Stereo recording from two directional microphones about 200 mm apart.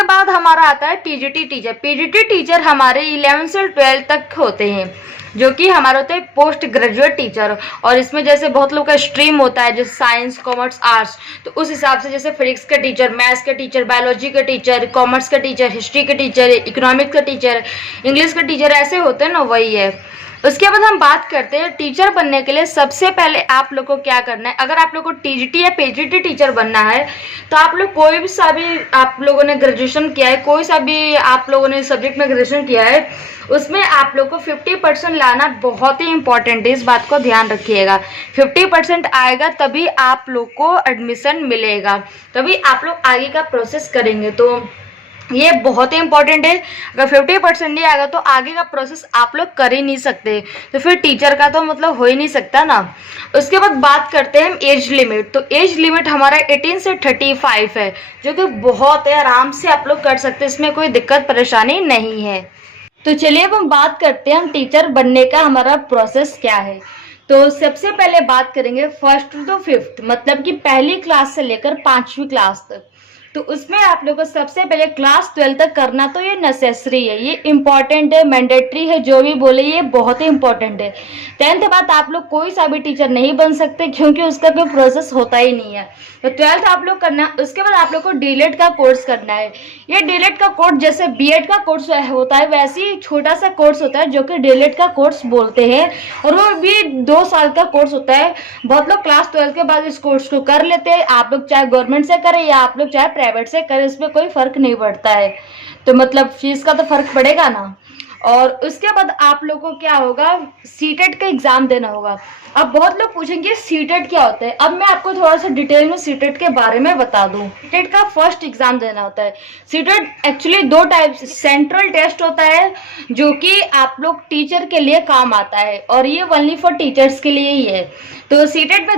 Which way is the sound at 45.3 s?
Centre (ahead or behind).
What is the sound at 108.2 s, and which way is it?
A woman's voice, 45° right (ahead or behind).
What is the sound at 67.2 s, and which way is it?
A woman's voice, 50° right (ahead or behind).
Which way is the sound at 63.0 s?
35° right (ahead or behind).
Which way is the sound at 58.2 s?
20° right (ahead or behind).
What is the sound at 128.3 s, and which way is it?
A woman's voice, 45° right (ahead or behind).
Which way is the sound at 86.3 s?
50° right (ahead or behind).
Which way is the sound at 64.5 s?
30° right (ahead or behind).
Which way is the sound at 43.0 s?
Centre (ahead or behind).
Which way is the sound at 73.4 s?
50° right (ahead or behind).